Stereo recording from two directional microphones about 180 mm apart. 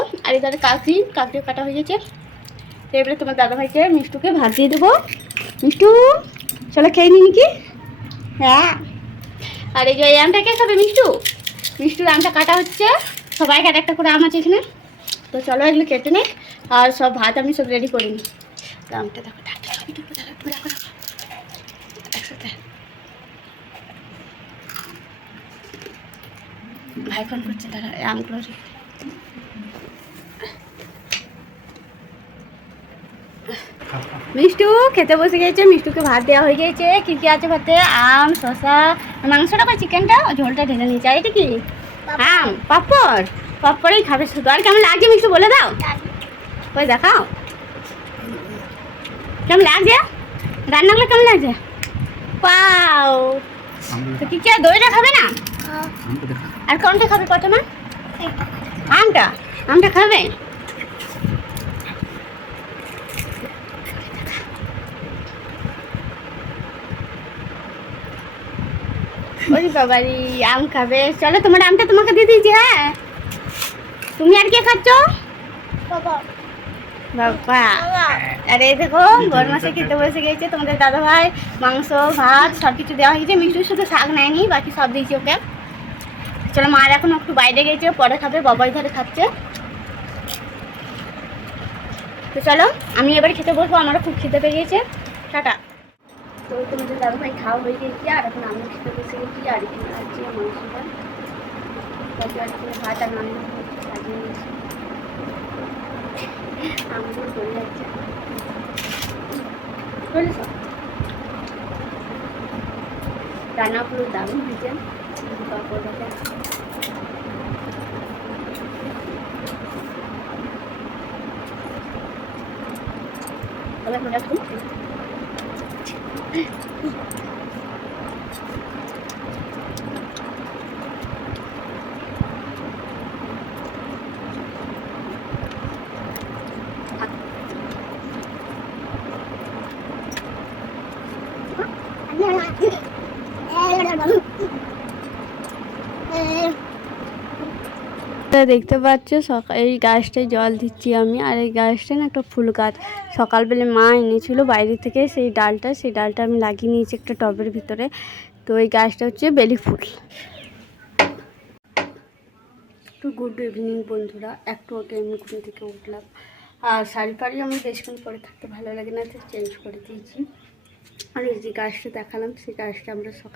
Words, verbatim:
আর এখানে কাকড়ি কাকড়িও কাটা হয়ে গেছে। এবারে তোমার দাদাভাইকে মিষ্টুকে ভাত দিয়ে দেবো। মিষ্টু চলো খেয়ে নি নাকি? হ্যাঁ। আর এই যে এই আমটা কে খাবে? মিষ্টু। মিষ্টুর আমটা কাটা হচ্ছে, সবাই একটা একটা করে আম আছে এখানে, তো চলো এগুলো কেটে নে। আর সব ভাত আমি সব রেডি করে নিই। আমটা দেখো একসাথে ভাই ফোন করছে, তারা আমগুলো মিষ্টু খেতে বসে গেছে। মিষ্টুকে ভাত দেওয়া হয়ে গেছে। কী কী আছে ভাতে? আম, শসা, মাংসটা বা চিকেনটা, ঝোলটা ঢেলে নিয়েছে। আর এটা কি? আম, পাপড়। পাপড়েই খাবে শুধু। আর কেমন লাগছে মিষ্টু বলে দাও, ওই দেখাও কেমন লাগছে রান্নাগুলো, কেমন লাগছে? পাও তো কি আর দইটা খাবে না? আর কোনটা খাবে প্রথমে? আমটা। আমটা খাবে? ওই বাবারি আম খাবে। চলো তোমার আমটা তোমাকে দিয়ে দিয়েছি। হ্যাঁ তুমি আর কে খাচ্ছ? বাবা। আরে দেখো বরমাসে খেতে বসে গেছে। তোমাদের দাদা ভাই মাংস ভাত সব কিছু দেওয়া হয়েছে। মিষ্টু শুধু শাক নেয়নি, বাকি সব দিয়েছি ওকে। চলো মা এখন একটু বাইরে গেছে, পরে খাবে, বাবাই ধরে খাচ্ছে। তো চলো আমি এবার খেতে বসবো, আমারও খুব খেতে পেয়ে গেছে। টাটা। তো তোমাদের দাদা ভাই খাওয়া হয়ে গেছি, আর এখন আমি খেতে বসে গেছি। আর এখানে আছে মাংসটা, তারপরে ভাত আর নামিয়ে সাজিয়ে নিয়েছি। আমগুলো চলে যাচ্ছে চলে সব রান্নাগুলো দারুণ হয়েছে। দেখতে পাচ্ছ সকাল এই গাছটায় জল দিচ্ছি আমি। আর এই গাছটা না একটা ফুল গাছ, সকালবেলা মা এনেছিল বাইরে থেকে সেই ডালটা, সেই ডালটা আমি লাগিয়ে নিয়েছি একটা টবের ভিতরে। তো এই গাছটা হচ্ছে বেলি ফুল। একটু গুড ইভিনিং বন্ধুরা। একটু আগে আমি ঘুম থেকে উঠলাম, আর শাড়ি ফাড়ি আমি বেশিক্ষণ পরে থাকতে ভালো লাগে না, তো চেঞ্জ করে দিয়েছি। আর এই যে গাছটা দেখালাম, সেই গাছটা আমরা সকাল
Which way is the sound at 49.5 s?
10° left (ahead or behind).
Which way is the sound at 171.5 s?
15° left (ahead or behind).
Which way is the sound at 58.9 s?
10° left (ahead or behind).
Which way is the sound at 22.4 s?
Centre (ahead or behind).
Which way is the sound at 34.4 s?
5° left (ahead or behind).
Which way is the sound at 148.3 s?
35° left (ahead or behind).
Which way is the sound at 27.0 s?
5° right (ahead or behind).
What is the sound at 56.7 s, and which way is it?
A woman's voice, 15° left (ahead or behind).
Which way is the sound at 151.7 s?
25° left (ahead or behind).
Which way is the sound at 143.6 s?
25° left (ahead or behind).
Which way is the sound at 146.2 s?
25° left (ahead or behind).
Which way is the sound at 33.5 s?
Centre (ahead or behind).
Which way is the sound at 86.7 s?
10° left (ahead or behind).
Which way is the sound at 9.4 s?
5° left (ahead or behind).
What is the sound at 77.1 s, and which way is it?
A woman's voice, 10° left (ahead or behind).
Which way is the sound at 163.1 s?
15° left (ahead or behind).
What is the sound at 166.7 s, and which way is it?
A woman's voice, 10° left (ahead or behind).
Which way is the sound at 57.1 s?
25° left (ahead or behind).